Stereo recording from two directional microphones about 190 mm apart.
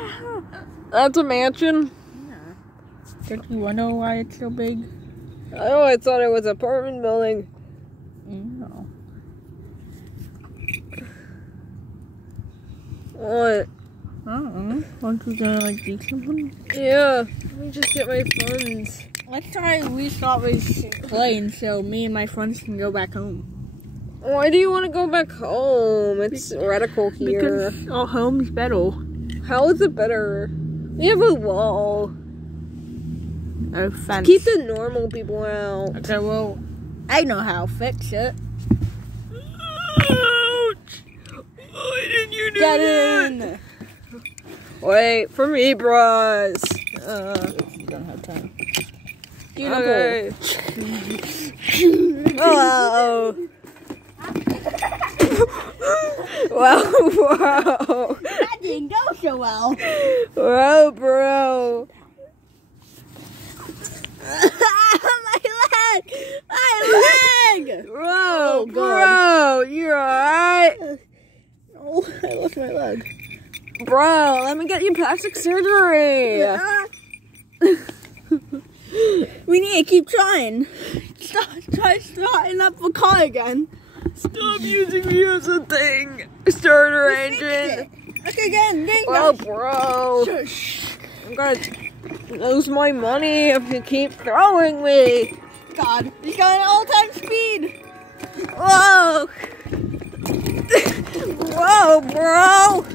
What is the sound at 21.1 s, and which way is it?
Speech, 25° right (ahead or behind).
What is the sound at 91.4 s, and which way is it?
Speech, 20° left (ahead or behind).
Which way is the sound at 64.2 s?
20° right (ahead or behind).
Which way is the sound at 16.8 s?
Centre (ahead or behind).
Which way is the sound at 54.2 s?
5° right (ahead or behind).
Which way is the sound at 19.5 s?
40° right (ahead or behind).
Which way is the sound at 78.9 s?
30° right (ahead or behind).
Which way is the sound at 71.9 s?
35° right (ahead or behind).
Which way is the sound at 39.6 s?
5° right (ahead or behind).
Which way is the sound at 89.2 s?
10° right (ahead or behind).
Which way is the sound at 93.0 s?
5° left (ahead or behind).